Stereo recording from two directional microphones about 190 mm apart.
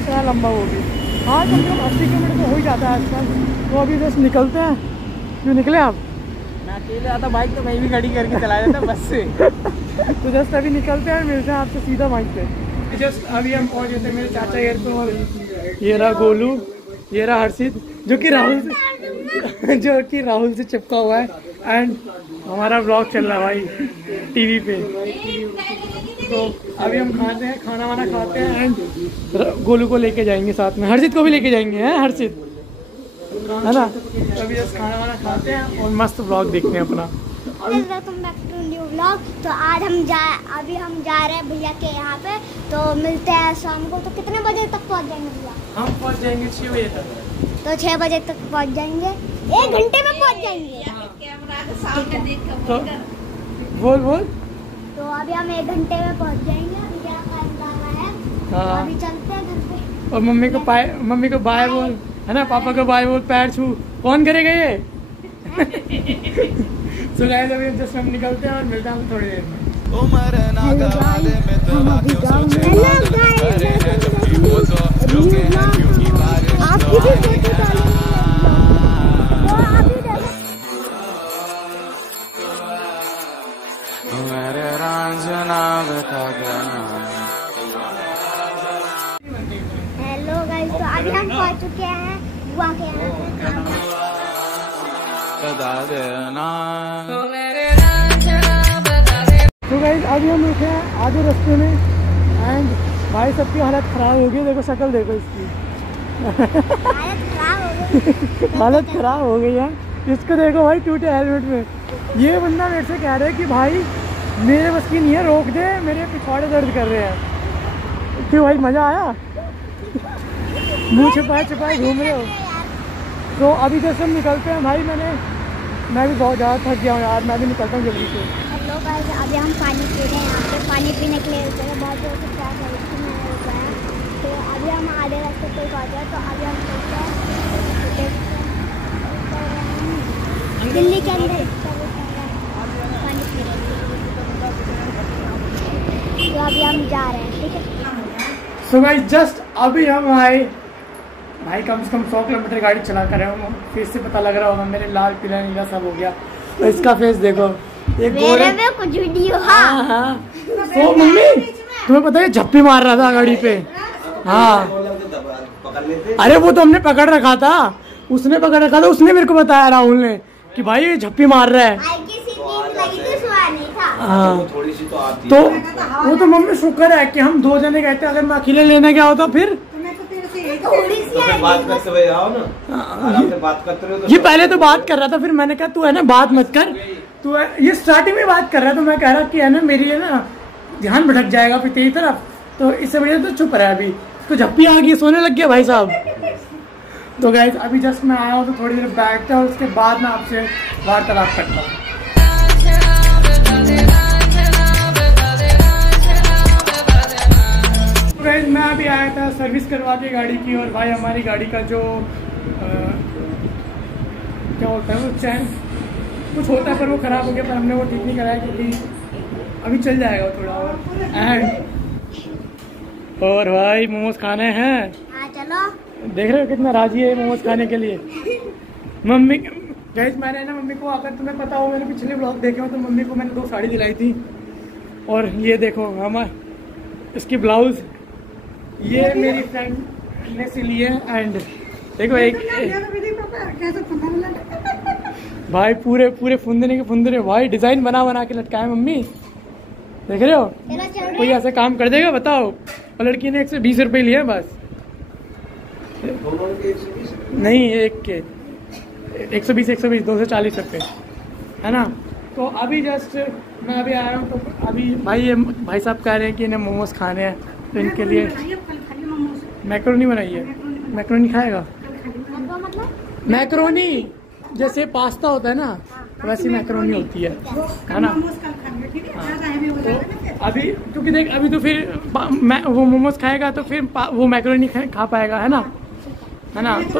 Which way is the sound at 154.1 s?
15° left (ahead or behind).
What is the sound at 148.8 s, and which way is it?
A woman's voice, 15° left (ahead or behind).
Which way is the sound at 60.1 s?
5° right (ahead or behind).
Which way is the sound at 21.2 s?
10° left (ahead or behind).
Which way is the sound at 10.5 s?
10° left (ahead or behind).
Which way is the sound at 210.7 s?
15° left (ahead or behind).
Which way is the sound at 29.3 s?
5° right (ahead or behind).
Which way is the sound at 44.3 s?
25° left (ahead or behind).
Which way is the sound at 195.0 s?
Centre (ahead or behind).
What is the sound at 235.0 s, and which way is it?
Speech, 10° left (ahead or behind).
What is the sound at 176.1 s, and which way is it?
A woman's voice, 15° left (ahead or behind).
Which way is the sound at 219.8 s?
10° left (ahead or behind).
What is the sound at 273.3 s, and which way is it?
Speech, 25° left (ahead or behind).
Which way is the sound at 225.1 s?
20° left (ahead or behind).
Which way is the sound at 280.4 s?
15° left (ahead or behind).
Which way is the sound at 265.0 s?
Centre (ahead or behind).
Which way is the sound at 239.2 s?
15° left (ahead or behind).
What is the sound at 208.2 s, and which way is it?
Speech, 15° left (ahead or behind).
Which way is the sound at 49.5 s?
30° left (ahead or behind).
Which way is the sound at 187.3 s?
15° left (ahead or behind).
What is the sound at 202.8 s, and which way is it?
Music, centre (ahead or behind).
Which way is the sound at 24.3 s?
10° left (ahead or behind).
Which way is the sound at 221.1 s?
20° left (ahead or behind).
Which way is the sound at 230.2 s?
15° left (ahead or behind).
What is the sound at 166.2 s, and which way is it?
Speech, 5° right (ahead or behind).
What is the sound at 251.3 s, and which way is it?
A man's voice, 10° left (ahead or behind).